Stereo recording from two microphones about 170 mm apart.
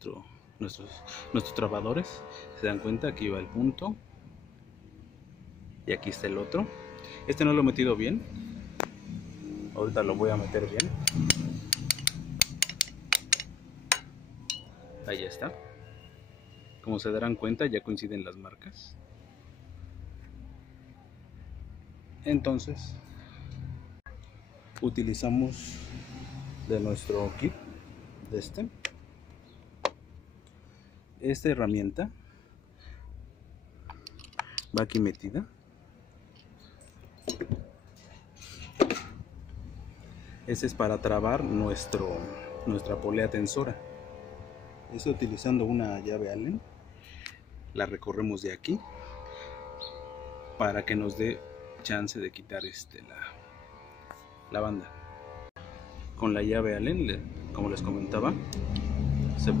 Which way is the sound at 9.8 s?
20° left (ahead or behind).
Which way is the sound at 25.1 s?
30° left (ahead or behind).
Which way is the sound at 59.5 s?
10° left (ahead or behind).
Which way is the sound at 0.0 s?
10° left (ahead or behind).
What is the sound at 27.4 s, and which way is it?
Speech, 15° left (ahead or behind).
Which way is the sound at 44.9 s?
30° left (ahead or behind).